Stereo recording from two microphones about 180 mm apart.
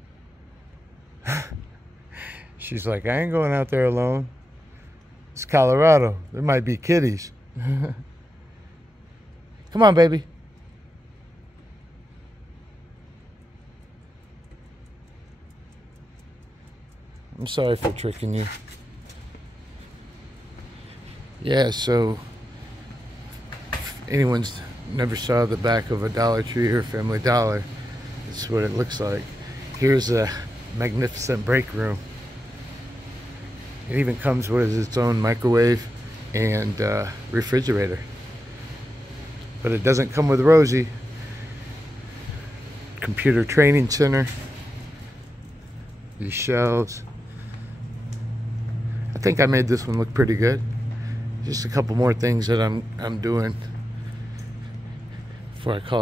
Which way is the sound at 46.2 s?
15° right (ahead or behind).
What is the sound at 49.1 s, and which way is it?
Speech, 15° right (ahead or behind).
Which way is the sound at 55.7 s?
30° right (ahead or behind).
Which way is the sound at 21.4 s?
25° right (ahead or behind).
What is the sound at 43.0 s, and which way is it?
Speech, 10° right (ahead or behind).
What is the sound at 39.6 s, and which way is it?
Speech, 15° right (ahead or behind).